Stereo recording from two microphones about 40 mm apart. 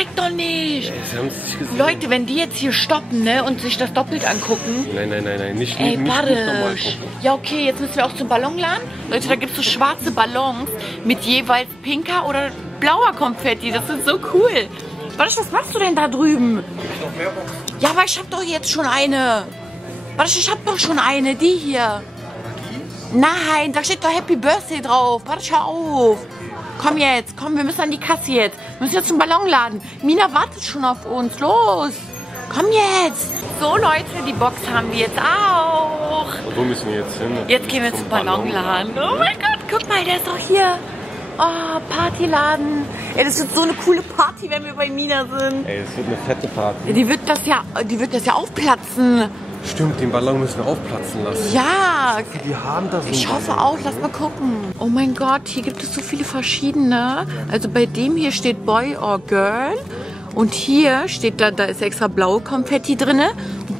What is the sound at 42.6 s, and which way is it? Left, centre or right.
Speech, right.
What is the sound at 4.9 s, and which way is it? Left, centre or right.
Speech, right.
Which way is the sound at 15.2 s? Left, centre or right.
Right.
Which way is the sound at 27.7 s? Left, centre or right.
Right.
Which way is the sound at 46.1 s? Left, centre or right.
Left.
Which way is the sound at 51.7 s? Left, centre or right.
Centre.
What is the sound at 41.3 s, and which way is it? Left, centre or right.
Speech, right.